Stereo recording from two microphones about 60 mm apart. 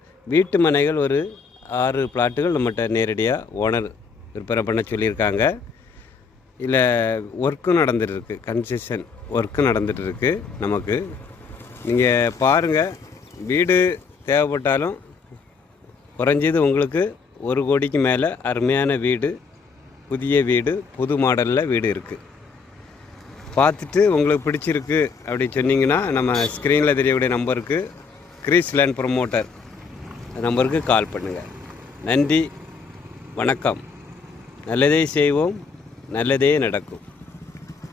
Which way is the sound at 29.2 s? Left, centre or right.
Centre.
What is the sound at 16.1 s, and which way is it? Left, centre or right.
Speech, left.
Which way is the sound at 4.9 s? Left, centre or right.
Left.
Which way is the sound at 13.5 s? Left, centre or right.
Left.